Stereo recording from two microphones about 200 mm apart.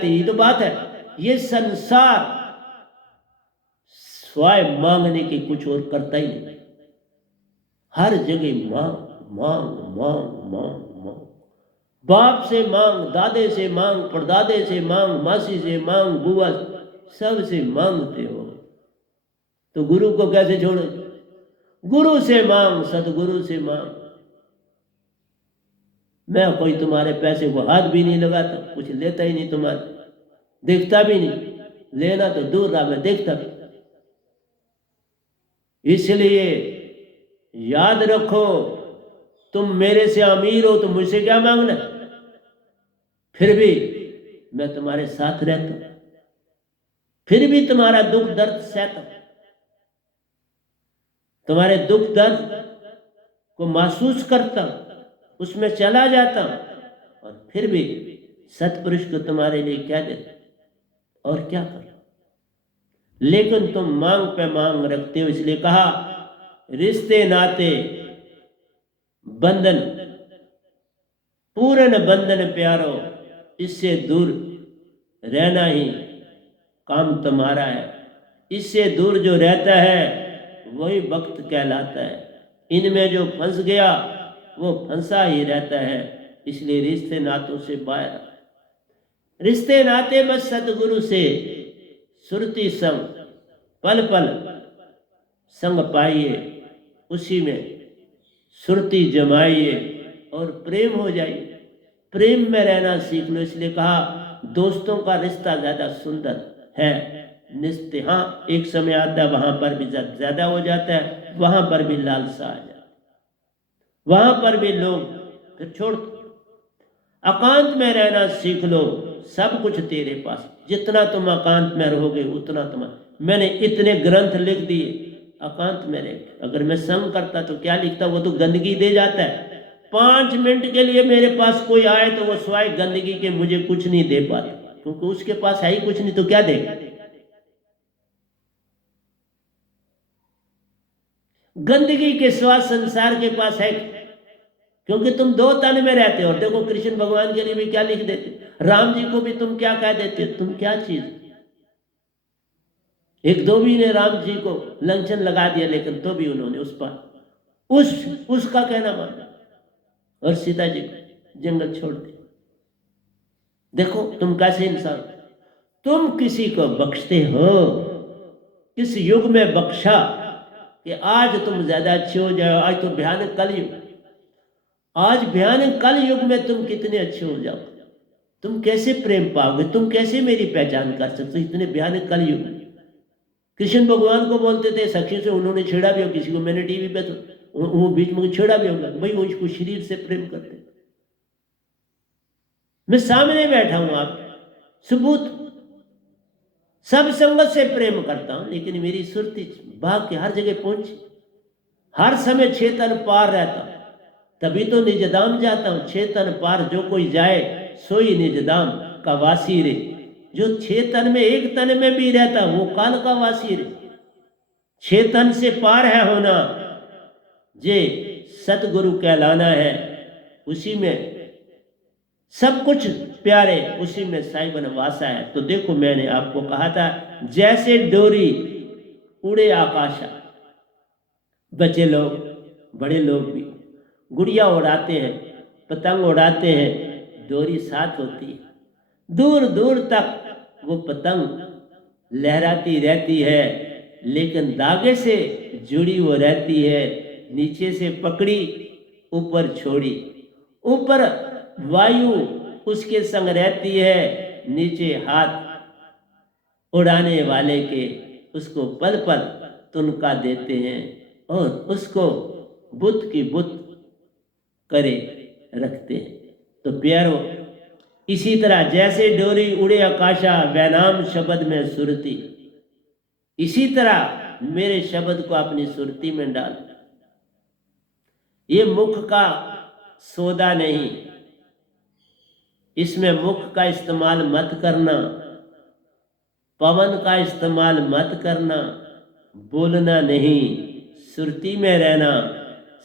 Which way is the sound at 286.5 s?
40° right (ahead or behind).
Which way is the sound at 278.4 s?
35° right (ahead or behind).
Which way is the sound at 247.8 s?
40° right (ahead or behind).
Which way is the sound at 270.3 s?
40° right (ahead or behind).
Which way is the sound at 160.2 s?
40° right (ahead or behind).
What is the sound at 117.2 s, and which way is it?
A man's voice, 40° right (ahead or behind).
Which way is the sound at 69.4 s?
40° right (ahead or behind).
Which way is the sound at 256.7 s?
40° right (ahead or behind).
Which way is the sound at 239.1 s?
40° right (ahead or behind).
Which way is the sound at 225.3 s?
40° right (ahead or behind).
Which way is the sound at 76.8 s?
40° right (ahead or behind).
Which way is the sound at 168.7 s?
40° right (ahead or behind).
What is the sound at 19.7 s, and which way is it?
A man's voice, 40° right (ahead or behind).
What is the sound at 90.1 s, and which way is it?
A man's voice, 40° right (ahead or behind).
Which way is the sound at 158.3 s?
40° right (ahead or behind).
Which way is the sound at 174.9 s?
40° right (ahead or behind).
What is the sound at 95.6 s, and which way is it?
A man's voice, 40° right (ahead or behind).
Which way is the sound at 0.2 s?
40° right (ahead or behind).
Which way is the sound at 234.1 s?
40° right (ahead or behind).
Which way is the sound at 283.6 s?
40° right (ahead or behind).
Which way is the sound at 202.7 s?
40° right (ahead or behind).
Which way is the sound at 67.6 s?
40° right (ahead or behind).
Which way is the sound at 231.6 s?
40° right (ahead or behind).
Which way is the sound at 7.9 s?
40° right (ahead or behind).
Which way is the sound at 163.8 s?
35° right (ahead or behind).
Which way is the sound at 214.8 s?
35° right (ahead or behind).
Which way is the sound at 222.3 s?
35° right (ahead or behind).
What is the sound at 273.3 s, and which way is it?
A man's voice, 40° right (ahead or behind).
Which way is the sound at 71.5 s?
40° right (ahead or behind).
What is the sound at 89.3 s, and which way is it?
A man's voice, 40° right (ahead or behind).